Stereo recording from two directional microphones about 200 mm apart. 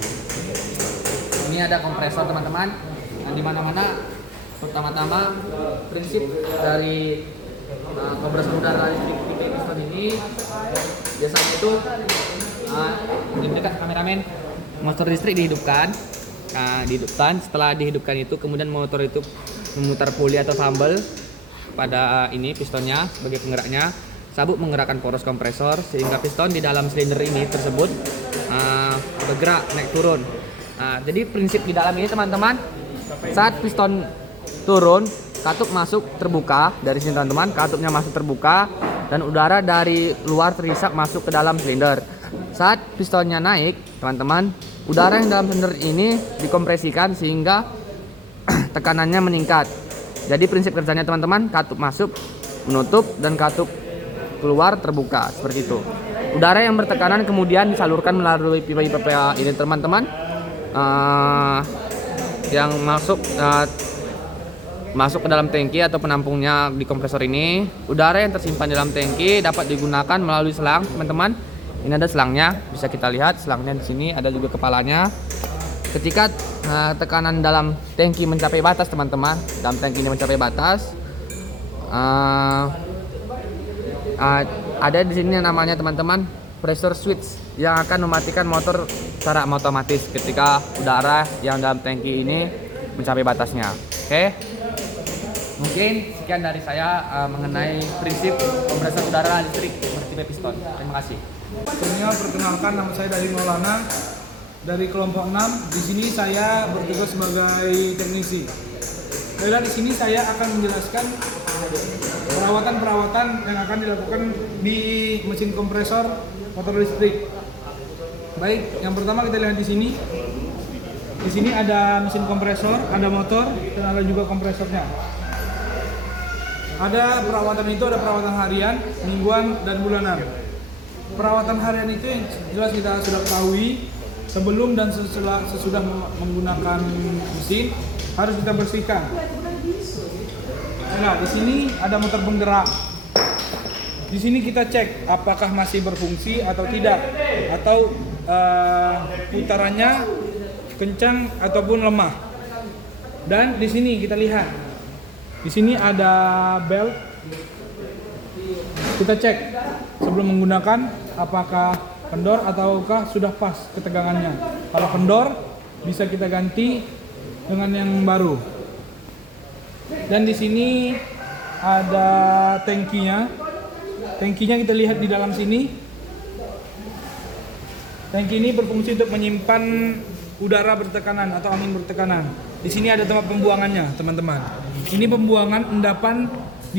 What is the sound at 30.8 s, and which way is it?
Speech, 50° right (ahead or behind).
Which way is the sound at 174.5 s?
25° right (ahead or behind).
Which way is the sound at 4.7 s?
25° right (ahead or behind).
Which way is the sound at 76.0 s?
20° left (ahead or behind).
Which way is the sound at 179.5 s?
55° right (ahead or behind).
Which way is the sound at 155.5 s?
30° right (ahead or behind).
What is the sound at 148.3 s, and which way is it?
A woman's voice, 45° right (ahead or behind).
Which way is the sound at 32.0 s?
5° right (ahead or behind).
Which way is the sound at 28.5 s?
45° right (ahead or behind).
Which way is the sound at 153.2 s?
45° right (ahead or behind).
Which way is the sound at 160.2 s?
20° right (ahead or behind).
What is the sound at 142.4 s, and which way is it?
Speech, 20° right (ahead or behind).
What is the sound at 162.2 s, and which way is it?
Speech, 35° right (ahead or behind).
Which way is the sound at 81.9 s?
20° left (ahead or behind).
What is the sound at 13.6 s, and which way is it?
Speech, 35° right (ahead or behind).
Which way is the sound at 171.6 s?
25° right (ahead or behind).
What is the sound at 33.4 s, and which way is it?
Speech, 15° left (ahead or behind).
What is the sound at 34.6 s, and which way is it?
Speech, 15° left (ahead or behind).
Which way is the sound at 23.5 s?
40° right (ahead or behind).